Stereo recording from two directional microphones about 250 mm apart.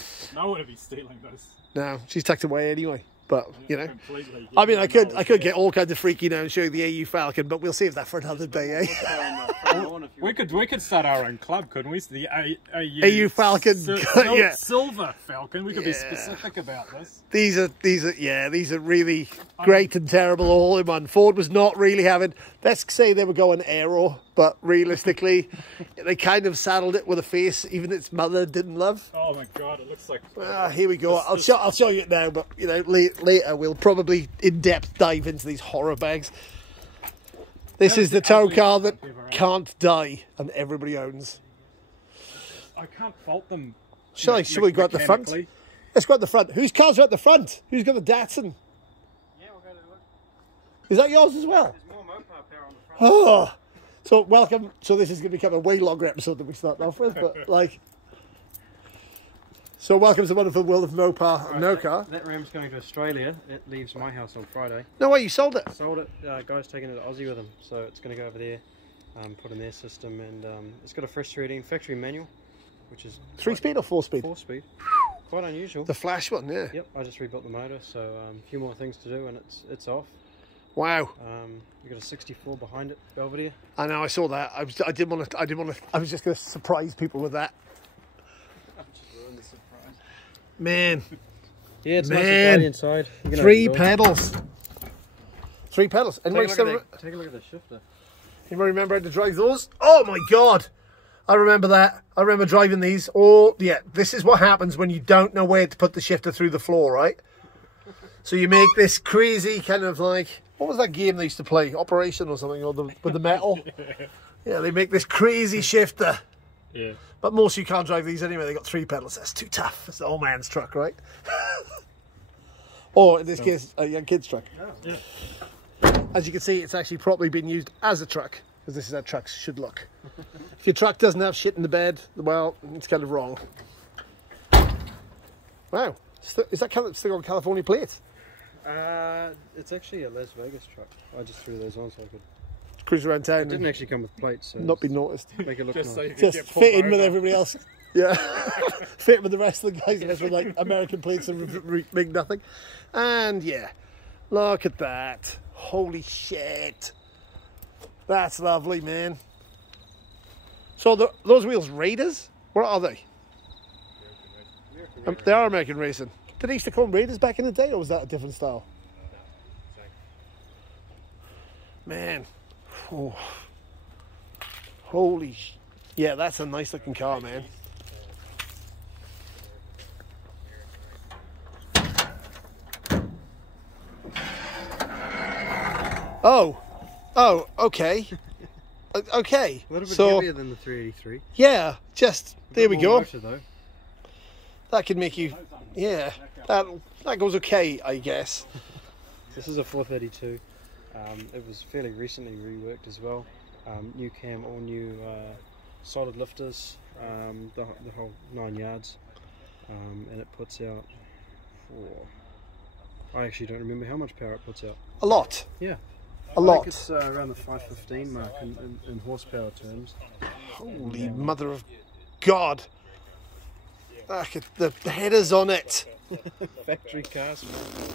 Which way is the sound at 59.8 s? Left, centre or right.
Right.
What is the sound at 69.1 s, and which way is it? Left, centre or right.
Speech, right.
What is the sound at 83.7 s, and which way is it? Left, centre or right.
Speech, centre.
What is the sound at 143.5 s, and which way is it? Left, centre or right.
Speech, right.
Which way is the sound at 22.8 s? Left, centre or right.
Centre.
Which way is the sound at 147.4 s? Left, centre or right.
Right.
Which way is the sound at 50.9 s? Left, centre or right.
Right.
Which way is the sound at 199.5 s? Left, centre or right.
Right.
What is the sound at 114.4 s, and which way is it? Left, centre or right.
Speech, centre.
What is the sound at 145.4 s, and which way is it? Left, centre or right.
Speech, right.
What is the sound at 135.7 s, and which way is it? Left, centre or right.
Speech, centre.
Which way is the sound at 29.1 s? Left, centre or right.
Right.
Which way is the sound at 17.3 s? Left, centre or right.
Centre.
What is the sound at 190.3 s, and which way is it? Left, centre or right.
Speech, left.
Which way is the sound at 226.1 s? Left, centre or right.
Right.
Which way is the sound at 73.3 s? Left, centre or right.
Centre.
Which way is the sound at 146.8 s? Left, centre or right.
Right.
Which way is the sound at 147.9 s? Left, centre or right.
Centre.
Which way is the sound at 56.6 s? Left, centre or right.
Right.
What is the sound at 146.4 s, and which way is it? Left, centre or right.
Speech, right.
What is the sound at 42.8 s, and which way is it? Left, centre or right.
Speech, right.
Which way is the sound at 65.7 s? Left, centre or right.
Right.